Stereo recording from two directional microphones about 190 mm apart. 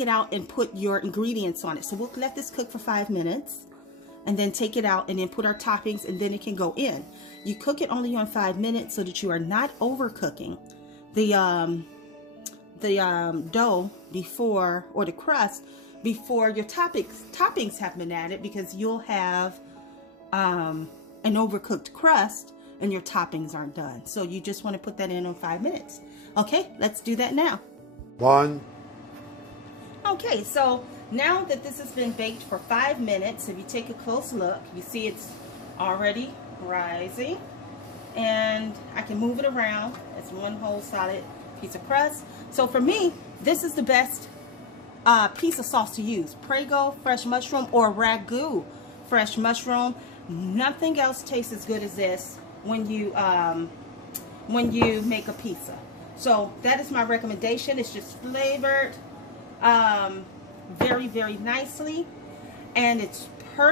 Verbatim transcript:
it out and put your ingredients on it. So we'll let this cook for five minutes and then take it out and then put our toppings, and then it can go in. You cook it only on five minutes so that you are not overcooking the um, the um, dough before, or the crust before your toppings toppings have been added, because you'll have um, an overcooked crust and your toppings aren't done. So you just want to put that in on five minutes. Okay, let's do that now. One. Okay, so now that this has been baked for five minutes, if you take a close look, you see it's already rising, and I can move it around. It's one whole solid piece of crust. So for me, this is the best uh, piece of sauce to use. Prego fresh mushroom or Ragu fresh mushroom. Nothing else tastes as good as this when you um, when you make a pizza. So that is my recommendation. It's just flavored um, very, very nicely, and it's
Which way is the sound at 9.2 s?
40° left (ahead or behind).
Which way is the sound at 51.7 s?
45° left (ahead or behind).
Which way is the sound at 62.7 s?
40° left (ahead or behind).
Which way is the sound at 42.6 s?
45° left (ahead or behind).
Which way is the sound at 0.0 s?
25° left (ahead or behind).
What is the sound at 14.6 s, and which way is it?
Speech, 25° left (ahead or behind).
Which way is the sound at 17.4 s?
35° left (ahead or behind).